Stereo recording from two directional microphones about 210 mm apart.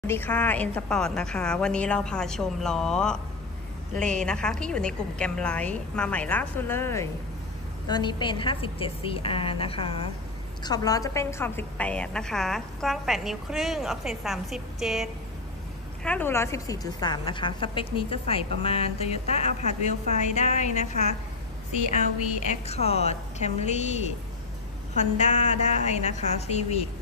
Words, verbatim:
สวัสดีค่ะ N Sport นะคะวันนี้เราพาชมล้อเลนะคะที่อยู่ในกลุ่มแกมไลท์มาใหม่ล่าสุดเลยตัวนี้เป็น ห้าสิบเจ็ด ซี อาร์ นะคะขอบล้อจะเป็นขอบสิบแปดนะคะกว้างแปดนิ้วครึ่งออฟเซ็ตสามสิบเจ็ดค่ารู หนึ่งร้อยสิบสี่จุดสาม นะคะสเปคนี้จะใส่ประมาณ Toyota Alphard Wheelfire ได้นะคะ ซี อาร์ วี Accord Camry Honda ได้นะคะ Civic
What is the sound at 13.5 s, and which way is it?
A woman's voice, centre (ahead or behind).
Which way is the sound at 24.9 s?
35° left (ahead or behind).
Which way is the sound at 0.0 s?
10° left (ahead or behind).